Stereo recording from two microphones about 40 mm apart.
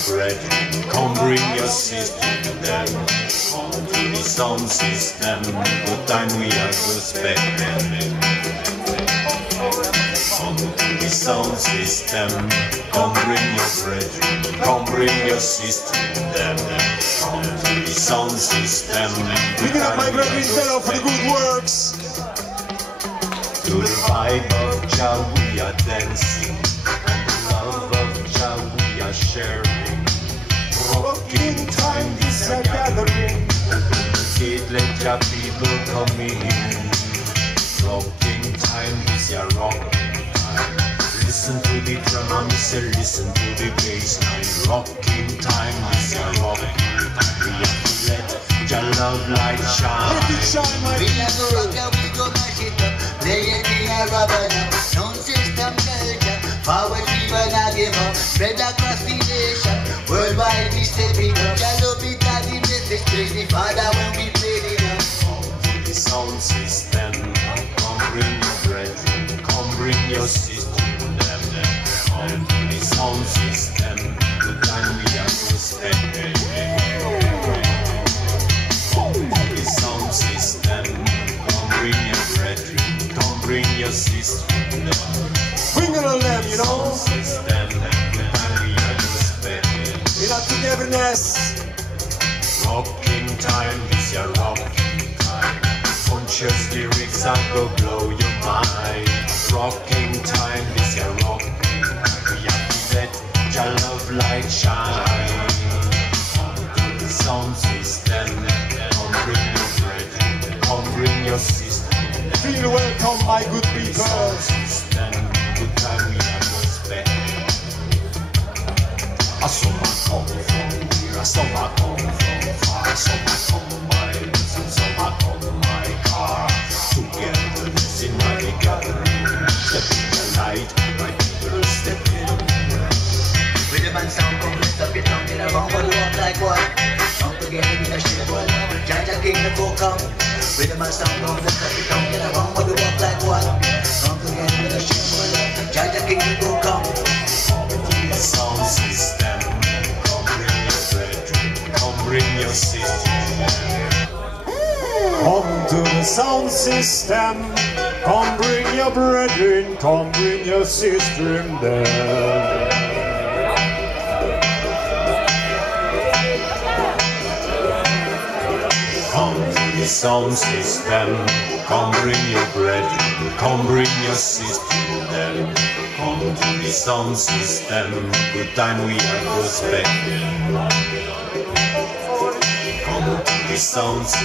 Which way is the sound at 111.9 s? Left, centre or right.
Left.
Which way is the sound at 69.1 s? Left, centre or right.
Left.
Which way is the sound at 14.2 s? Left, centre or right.
Centre.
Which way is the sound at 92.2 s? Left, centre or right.
Centre.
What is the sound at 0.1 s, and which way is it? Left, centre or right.
Speech, centre.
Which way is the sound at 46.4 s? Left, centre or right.
Centre.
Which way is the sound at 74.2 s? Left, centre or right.
Centre.